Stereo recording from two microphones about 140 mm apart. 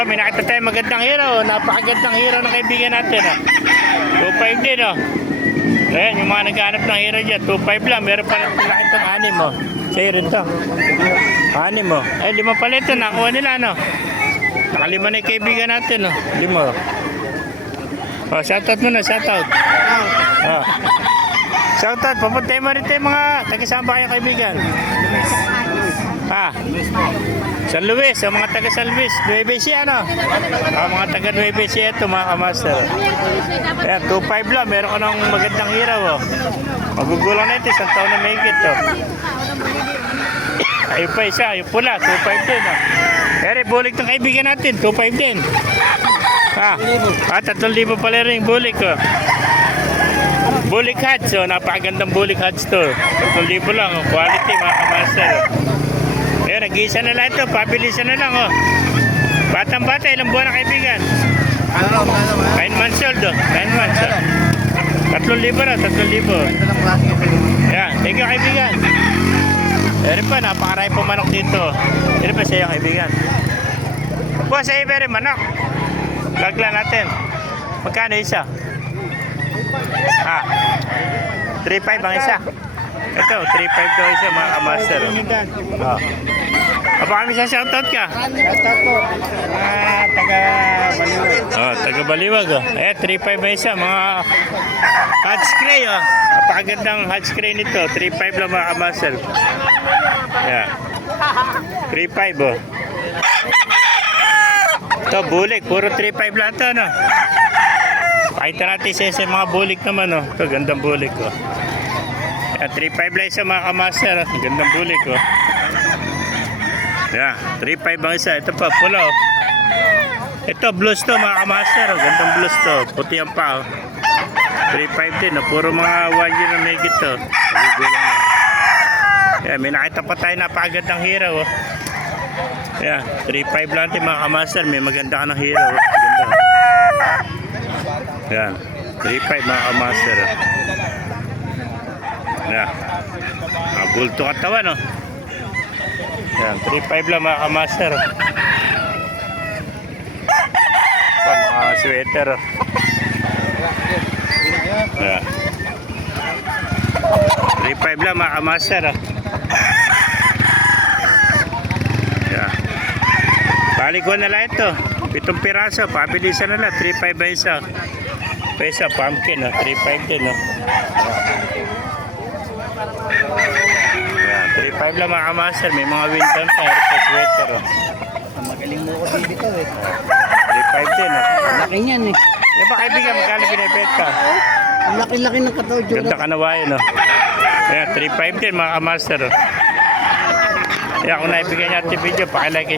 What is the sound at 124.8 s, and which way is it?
Fowl, 20° right (ahead or behind).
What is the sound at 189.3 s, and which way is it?
Chicken, 45° left (ahead or behind).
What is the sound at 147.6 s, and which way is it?
Speech, 20° right (ahead or behind).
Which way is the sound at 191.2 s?
15° left (ahead or behind).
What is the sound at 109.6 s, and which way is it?
Speech, 65° right (ahead or behind).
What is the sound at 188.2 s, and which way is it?
Speech, 10° right (ahead or behind).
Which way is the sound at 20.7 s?
35° left (ahead or behind).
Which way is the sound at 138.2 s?
25° right (ahead or behind).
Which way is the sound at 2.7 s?
15° right (ahead or behind).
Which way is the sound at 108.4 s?
55° right (ahead or behind).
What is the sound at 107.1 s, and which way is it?
Chicken, 5° left (ahead or behind).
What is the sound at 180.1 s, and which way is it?
Crowing, centre (ahead or behind).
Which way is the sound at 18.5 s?
60° right (ahead or behind).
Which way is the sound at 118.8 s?
40° right (ahead or behind).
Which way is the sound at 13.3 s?
20° right (ahead or behind).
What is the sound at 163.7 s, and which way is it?
Speech, 25° right (ahead or behind).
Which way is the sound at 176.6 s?
5° right (ahead or behind).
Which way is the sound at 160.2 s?
35° right (ahead or behind).